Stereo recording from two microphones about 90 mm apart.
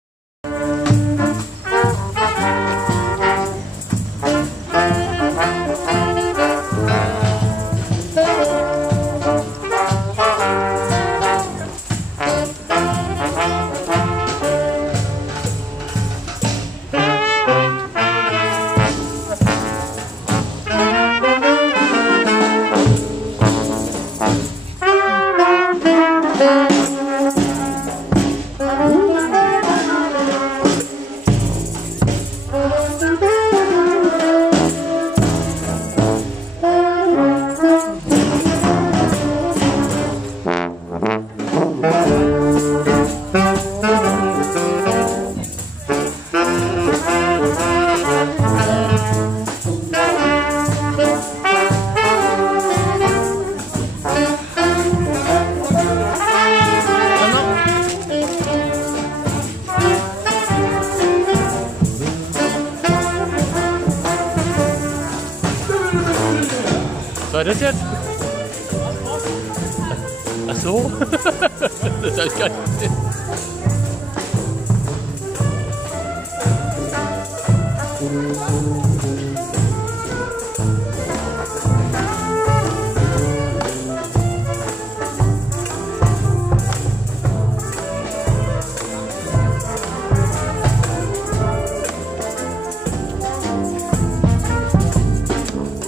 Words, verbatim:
Was war das jetzt? Ach so? Das hab ich gar nicht gesehen.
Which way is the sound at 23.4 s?
Centre (ahead or behind).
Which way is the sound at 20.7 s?
20° right (ahead or behind).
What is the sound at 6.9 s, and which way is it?
Music, 15° left (ahead or behind).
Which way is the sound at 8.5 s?
10° right (ahead or behind).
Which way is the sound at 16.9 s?
10° right (ahead or behind).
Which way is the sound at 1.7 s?
40° left (ahead or behind).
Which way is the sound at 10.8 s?
15° right (ahead or behind).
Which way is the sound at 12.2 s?
Centre (ahead or behind).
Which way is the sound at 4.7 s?
20° left (ahead or behind).